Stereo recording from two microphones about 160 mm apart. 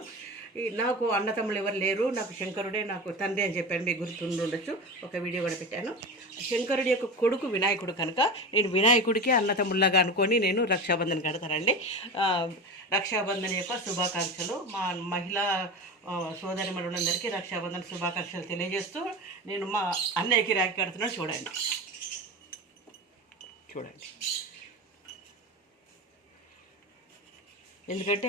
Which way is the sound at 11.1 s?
50° left (ahead or behind).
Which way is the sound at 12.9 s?
20° left (ahead or behind).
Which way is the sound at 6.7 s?
15° left (ahead or behind).